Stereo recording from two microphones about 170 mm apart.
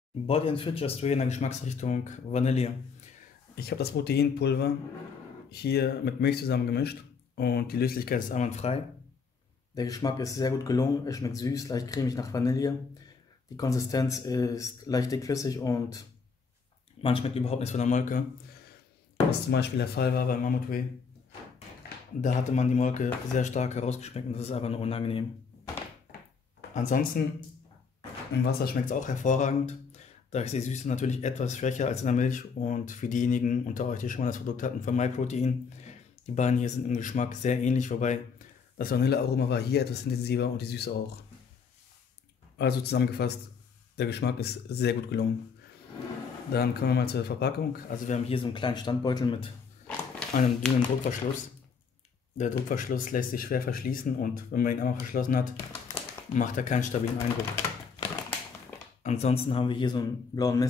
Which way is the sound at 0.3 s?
35° left (ahead or behind).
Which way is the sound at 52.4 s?
50° left (ahead or behind).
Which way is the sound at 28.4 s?
60° left (ahead or behind).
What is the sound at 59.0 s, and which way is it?
Speech, 40° left (ahead or behind).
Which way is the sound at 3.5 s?
65° left (ahead or behind).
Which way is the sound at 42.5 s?
70° left (ahead or behind).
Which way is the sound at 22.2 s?
45° left (ahead or behind).